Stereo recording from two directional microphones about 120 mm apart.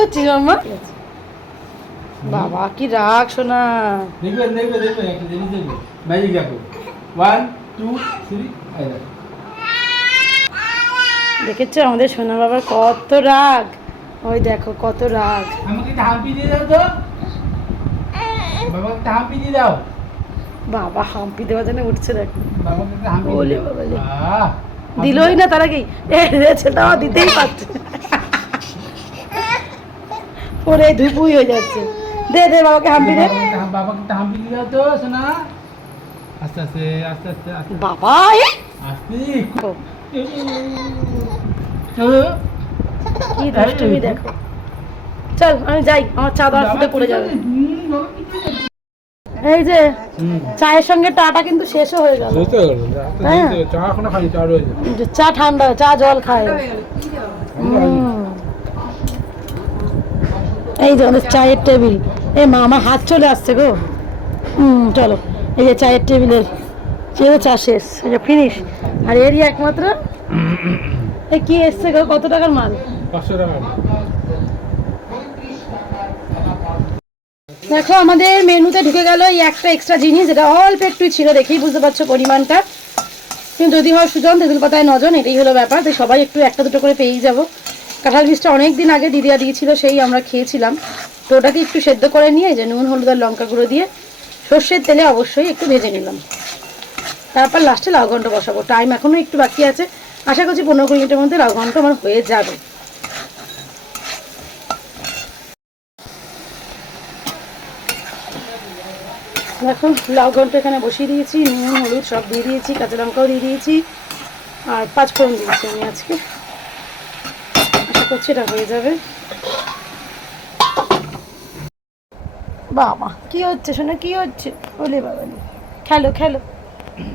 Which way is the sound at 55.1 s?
Centre (ahead or behind).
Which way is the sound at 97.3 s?
20° left (ahead or behind).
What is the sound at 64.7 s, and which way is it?
A woman's voice, 60° left (ahead or behind).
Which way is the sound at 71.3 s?
70° left (ahead or behind).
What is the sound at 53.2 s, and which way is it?
Speech, 25° left (ahead or behind).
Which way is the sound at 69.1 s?
25° left (ahead or behind).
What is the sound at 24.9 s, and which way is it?
A woman's voice, 5° right (ahead or behind).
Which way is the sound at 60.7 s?
55° left (ahead or behind).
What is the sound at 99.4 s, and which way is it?
A woman's voice, 15° left (ahead or behind).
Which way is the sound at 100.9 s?
10° left (ahead or behind).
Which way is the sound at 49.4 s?
15° left (ahead or behind).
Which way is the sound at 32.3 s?
20° left (ahead or behind).